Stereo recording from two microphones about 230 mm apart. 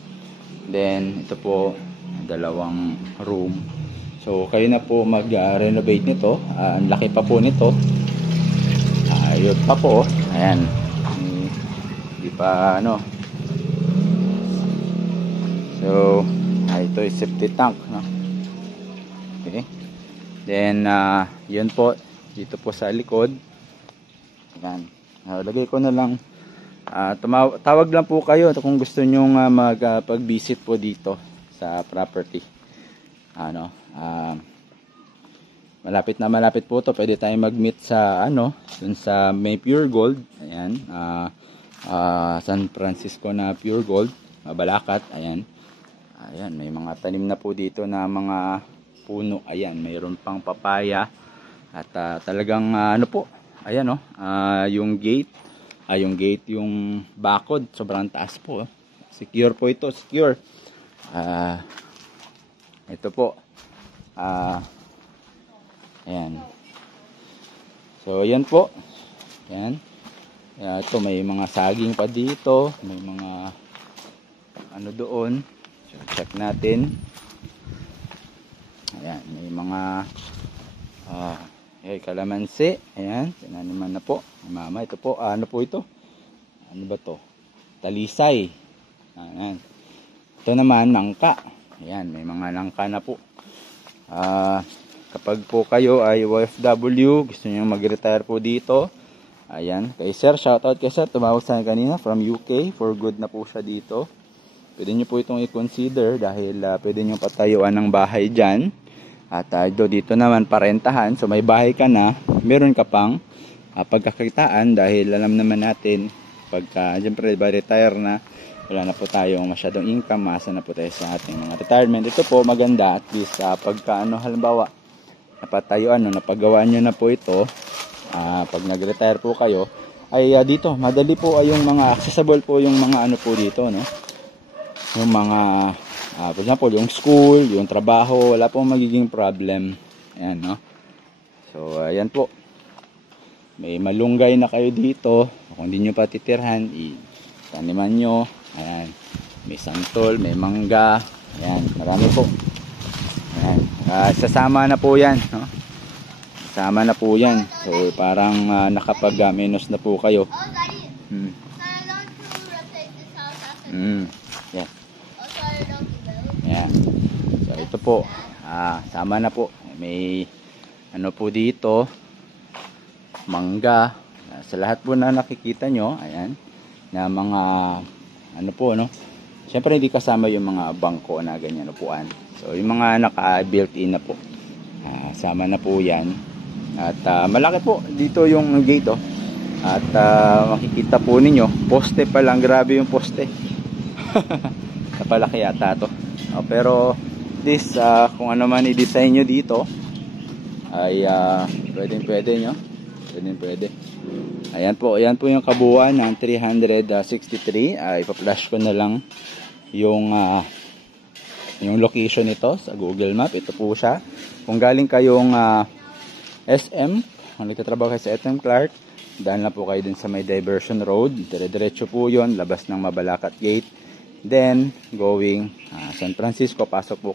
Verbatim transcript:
Then ito po, dalawang room. So kayo na po mag-renovate nito. Uh, ang laki pa po nito. Ayun uh, pa po. Ayan. Hindi pa ano. So uh, ito is septic tank, no? Okay. Then uh, yun po dito po sa likod. Ayan. Uh, lagay ko na lang. Uh, tawag lang po kayo kung gusto nyo uh, mag-pag-visit uh, po dito sa property. Ano, uh, malapit na malapit po to. Pwede tayong mag-meet sa ano, dun sa may Pure Gold. Ayan, uh, uh, San Francisco na Pure Gold, Mabalacat. Ayan, ayan, may mga tanim na po dito na mga puno. Ayan, mayroon pang papaya. At uh, talagang uh, ano po, ayan o, oh, uh, yung gate, uh, yung gate, yung bakod, sobrang taas po. Secure po ito, secure. Ah... Uh, Ito po. Ah, uh, ayan. So, ayan po. Ayan. Uh, ito, may mga saging pa dito. May mga ano doon. So, check natin. Ayan. May mga uh, ay, kalamansi. Ayan. Tinaniman na po. Mama, ito po. Uh, ano po ito? Ano ba to? Talisay. Ayan. Ito naman, nangka. Ayan, may mga langka na po. Uh, kapag po kayo ay O F W, gusto nyo mag-retire po dito. Ayan, kay sir, shoutout kay sir. Tumawag sa akin kanina from U K. For good na po siya dito. Pwede nyo po itong i-consider dahil uh, pwede nyo patayuan ng bahay dyan. At uh, dito naman parentahan. So may bahay ka na, meron ka pang uh, pagkakitaan dahil alam naman natin pagka, siyempre, ba retire na, wala na po tayong masyadong income, masa na po tayo sa ating mga retirement. Ito po maganda at least uh, pagka ano, halimbawa napatayuan, no, napagawa nyo na po ito, uh, pag nag-retire po kayo ay uh, dito madali po ay yung mga accessible po yung mga ano po dito, no, yung mga uh, for example yung school, yung trabaho, wala pong magiging problem. Ayan, no. So ayan po, may malunggay na kayo dito. Kung hindi nyo pa titirhan, itaniman nyo. Ayan, may santol, may mangga. Ayan, marami po. Ayan, uh, sasama na po yan, no? Sasama na po yan. So parang uh, nakapag-menos na po kayo. Hmm. Hmm. Yeah. Ayan. So ito po, uh, sama na po. May ano po dito, mangga. Uh, sa lahat po na nakikita nyo, ayan, na mga ano po, no? Siyempre hindi kasama yung mga bangko na ganyan upuan. So yung mga naka-built-in na po, uh, sama na po yan. At uh, malaki po dito yung gate, oh. At uh, makikita po ninyo, poste pa lang, grabe yung poste. Napalaki yata to. Uh, pero this, uh, kung ano man i-design nyo dito, ay uh, pwedeng pwede nyo. Pwedeng pwede. Ayan po, ayan po yung kabuuan ng three sixty-three. Uh, ipa-flash ko na lang yung uh, yung location nito sa Google Map. Ito po siya. Kung galing kayong uh, S M, kung nagtatrabaho kayo sa S M Clark, daan na po kayo din sa may Diversion Road. Dire-diretso po yun, labas ng Mabalacat Gate. Then, going uh, San Francisco, pasok po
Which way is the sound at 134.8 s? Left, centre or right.
Centre.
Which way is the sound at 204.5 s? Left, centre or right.
Left.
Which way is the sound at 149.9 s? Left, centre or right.
Left.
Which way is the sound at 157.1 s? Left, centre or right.
Left.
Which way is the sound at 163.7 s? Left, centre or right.
Centre.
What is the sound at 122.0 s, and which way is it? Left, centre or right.
Speech, centre.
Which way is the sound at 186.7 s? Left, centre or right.
Left.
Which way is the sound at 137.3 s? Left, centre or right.
Left.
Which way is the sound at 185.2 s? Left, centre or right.
Left.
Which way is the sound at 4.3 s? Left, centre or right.
Left.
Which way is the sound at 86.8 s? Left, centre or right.
Left.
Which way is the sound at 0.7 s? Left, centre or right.
Centre.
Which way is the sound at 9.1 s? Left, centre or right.
Left.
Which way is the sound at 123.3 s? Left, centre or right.
Centre.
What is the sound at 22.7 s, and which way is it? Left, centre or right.
Speech, centre.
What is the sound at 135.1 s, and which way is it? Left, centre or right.
Speech, left.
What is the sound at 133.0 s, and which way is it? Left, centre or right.
Speech, left.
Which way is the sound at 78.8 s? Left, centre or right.
Centre.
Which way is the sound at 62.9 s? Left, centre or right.
Centre.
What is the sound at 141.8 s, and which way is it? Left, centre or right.
Speech, centre.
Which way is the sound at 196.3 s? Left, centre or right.
Centre.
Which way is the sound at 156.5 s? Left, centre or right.
Centre.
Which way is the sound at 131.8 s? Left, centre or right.
Left.